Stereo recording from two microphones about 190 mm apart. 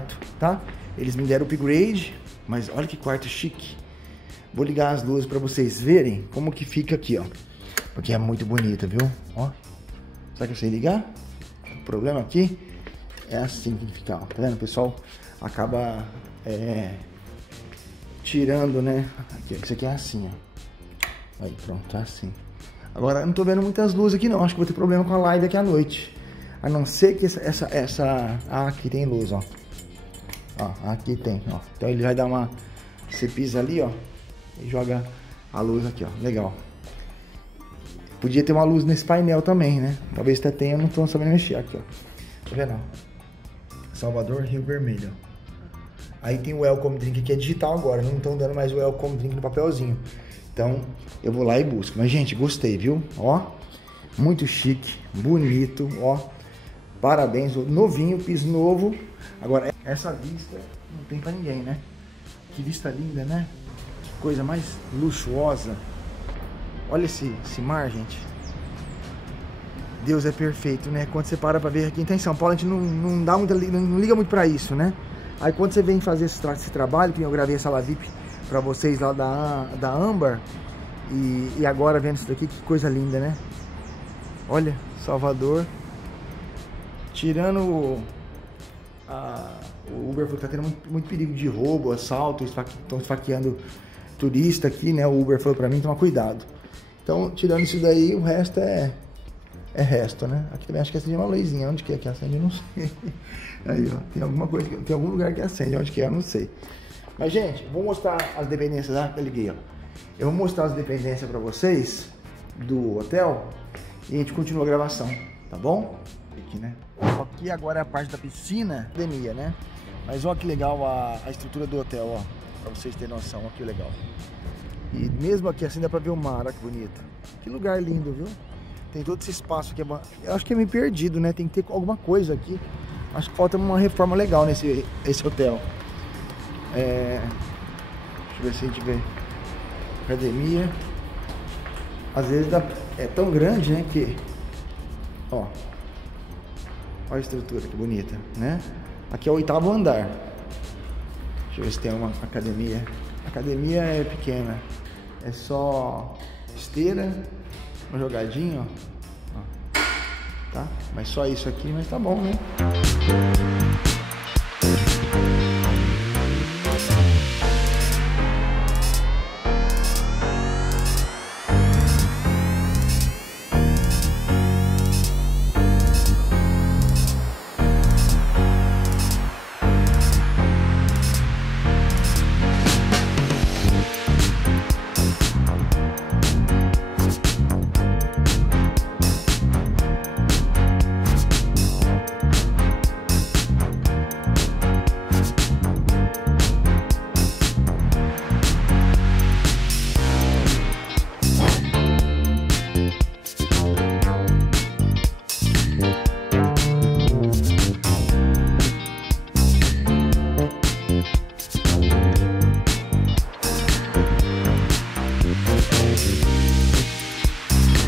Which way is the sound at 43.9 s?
Centre (ahead or behind).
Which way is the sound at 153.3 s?
10° left (ahead or behind).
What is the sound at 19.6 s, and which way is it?
Speech, 20° left (ahead or behind).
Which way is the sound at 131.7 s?
20° left (ahead or behind).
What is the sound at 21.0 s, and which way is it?
Tick-tock, 30° left (ahead or behind).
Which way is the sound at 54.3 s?
20° left (ahead or behind).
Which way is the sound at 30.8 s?
20° left (ahead or behind).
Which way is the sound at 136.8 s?
10° left (ahead or behind).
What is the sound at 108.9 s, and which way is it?
Speech, centre (ahead or behind).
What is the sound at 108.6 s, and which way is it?
A man's voice, centre (ahead or behind).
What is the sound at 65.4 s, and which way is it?
Speech, centre (ahead or behind).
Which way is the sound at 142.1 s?
15° left (ahead or behind).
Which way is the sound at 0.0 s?
5° left (ahead or behind).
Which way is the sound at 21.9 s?
30° left (ahead or behind).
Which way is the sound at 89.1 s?
Centre (ahead or behind).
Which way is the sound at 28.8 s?
15° right (ahead or behind).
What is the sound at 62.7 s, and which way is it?
A man's voice, centre (ahead or behind).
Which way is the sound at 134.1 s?
Centre (ahead or behind).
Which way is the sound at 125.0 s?
5° left (ahead or behind).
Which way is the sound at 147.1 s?
5° left (ahead or behind).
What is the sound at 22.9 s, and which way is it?
A man's voice, 5° left (ahead or behind).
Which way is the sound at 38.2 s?
5° left (ahead or behind).